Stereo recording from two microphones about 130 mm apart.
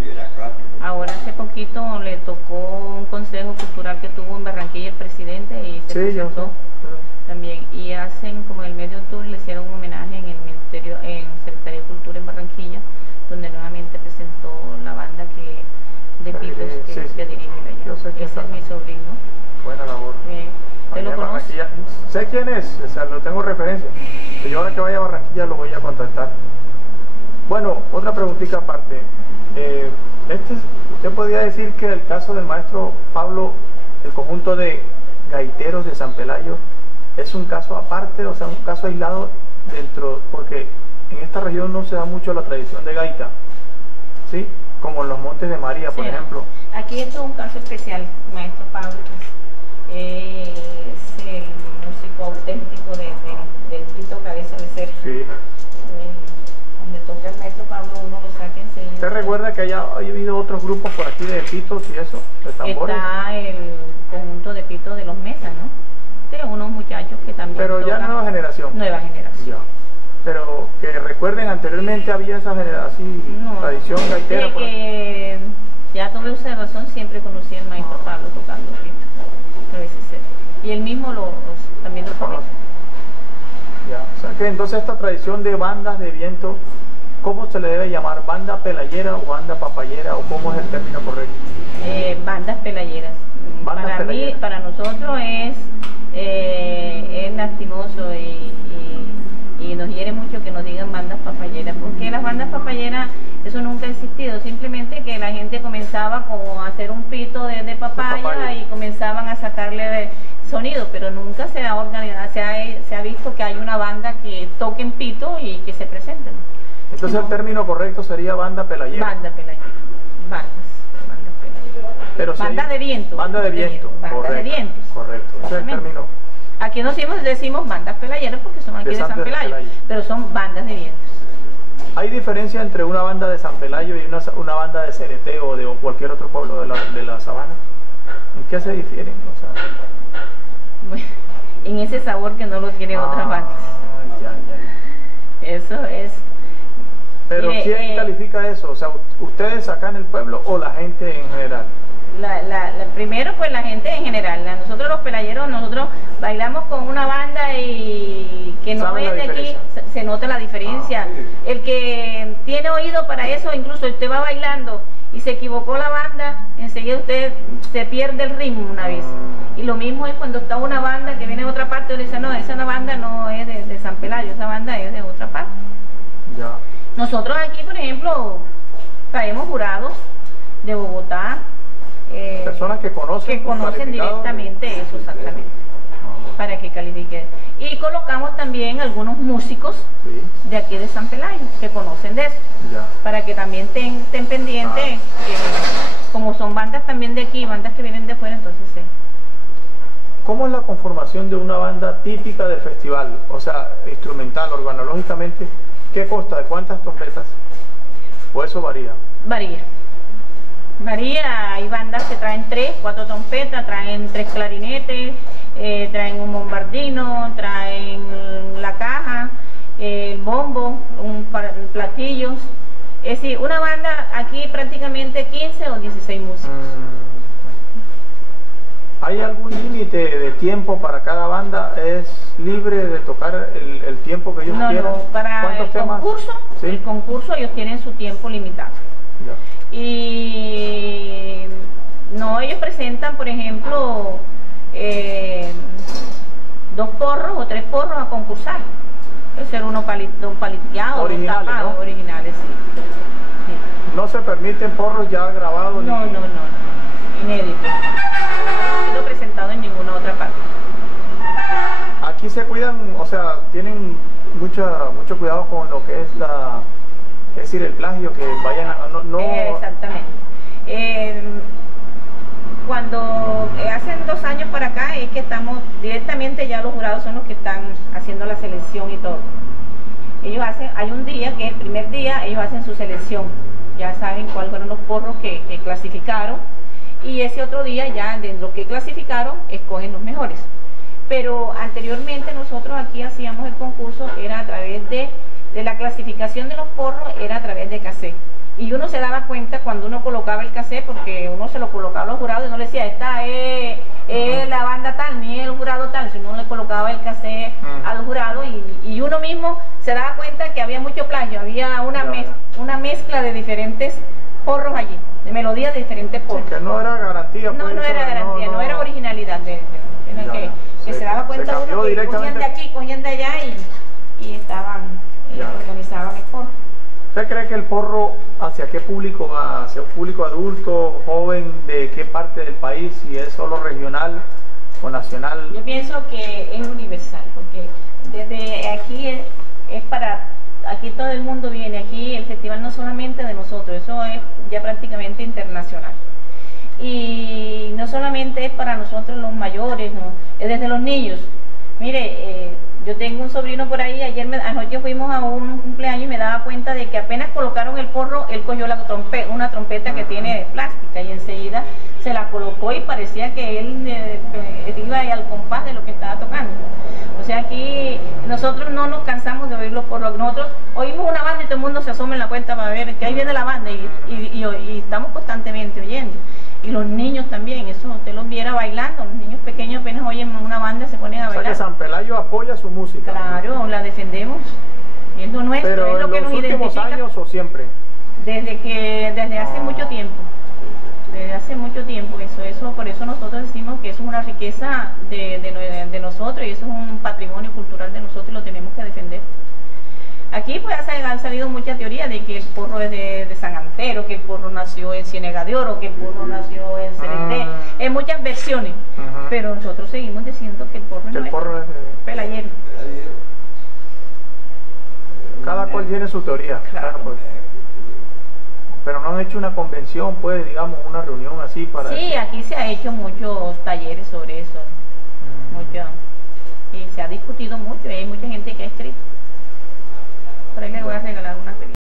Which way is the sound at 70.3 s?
25° left (ahead or behind).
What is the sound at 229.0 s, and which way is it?
Speech, 25° left (ahead or behind).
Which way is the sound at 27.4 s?
25° left (ahead or behind).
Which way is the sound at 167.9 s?
10° left (ahead or behind).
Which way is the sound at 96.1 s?
10° left (ahead or behind).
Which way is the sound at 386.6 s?
25° left (ahead or behind).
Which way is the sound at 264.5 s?
25° left (ahead or behind).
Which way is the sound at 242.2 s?
10° left (ahead or behind).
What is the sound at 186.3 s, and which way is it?
A woman's voice, 5° left (ahead or behind).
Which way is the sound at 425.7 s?
10° left (ahead or behind).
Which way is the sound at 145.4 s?
10° left (ahead or behind).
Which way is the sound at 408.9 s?
30° left (ahead or behind).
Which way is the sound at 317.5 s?
10° left (ahead or behind).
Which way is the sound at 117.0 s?
25° left (ahead or behind).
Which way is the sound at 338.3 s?
5° left (ahead or behind).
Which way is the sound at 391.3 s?
10° left (ahead or behind).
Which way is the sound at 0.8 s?
5° left (ahead or behind).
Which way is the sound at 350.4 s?
5° left (ahead or behind).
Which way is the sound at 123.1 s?
20° left (ahead or behind).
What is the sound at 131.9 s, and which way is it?
A man's voice, 25° left (ahead or behind).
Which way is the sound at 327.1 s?
20° left (ahead or behind).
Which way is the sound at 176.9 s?
10° left (ahead or behind).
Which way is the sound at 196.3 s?
5° left (ahead or behind).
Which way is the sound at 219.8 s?
10° left (ahead or behind).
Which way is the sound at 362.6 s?
5° left (ahead or behind).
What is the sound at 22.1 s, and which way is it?
Speech, 25° left (ahead or behind).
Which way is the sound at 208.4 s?
25° left (ahead or behind).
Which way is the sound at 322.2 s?
5° left (ahead or behind).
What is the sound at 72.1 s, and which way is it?
A man's voice, 20° left (ahead or behind).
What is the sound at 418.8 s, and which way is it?
A man's voice, 25° left (ahead or behind).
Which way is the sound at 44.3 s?
20° left (ahead or behind).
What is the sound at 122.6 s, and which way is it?
A woman's voice, 5° left (ahead or behind).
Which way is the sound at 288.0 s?
5° left (ahead or behind).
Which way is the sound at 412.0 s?
10° left (ahead or behind).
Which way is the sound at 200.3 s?
25° left (ahead or behind).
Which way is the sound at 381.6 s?
30° left (ahead or behind).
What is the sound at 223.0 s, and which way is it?
A woman's voice, 5° left (ahead or behind).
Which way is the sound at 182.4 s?
25° left (ahead or behind).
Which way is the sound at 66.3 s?
10° left (ahead or behind).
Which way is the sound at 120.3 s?
5° left (ahead or behind).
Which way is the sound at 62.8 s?
10° left (ahead or behind).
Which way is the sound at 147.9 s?
25° left (ahead or behind).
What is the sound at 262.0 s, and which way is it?
A man's voice, 30° left (ahead or behind).